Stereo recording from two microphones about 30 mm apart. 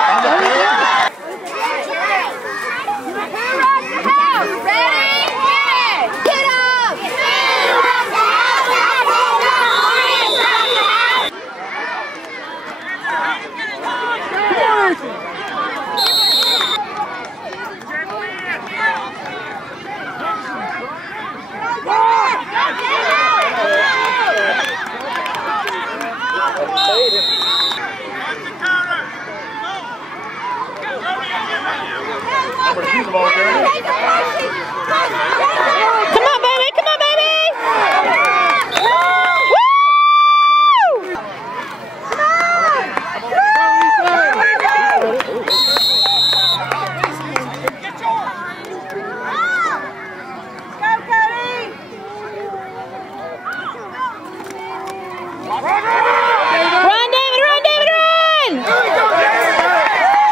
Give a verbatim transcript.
Come on, baby! Come on, baby! Woo! Come on! Run, David! Run, David! Run!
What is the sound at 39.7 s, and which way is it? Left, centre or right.
Vehicle, left.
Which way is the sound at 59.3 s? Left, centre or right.
Right.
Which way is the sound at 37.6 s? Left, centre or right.
Centre.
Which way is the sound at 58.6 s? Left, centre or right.
Right.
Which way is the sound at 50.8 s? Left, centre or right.
Right.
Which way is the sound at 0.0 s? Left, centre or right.
Left.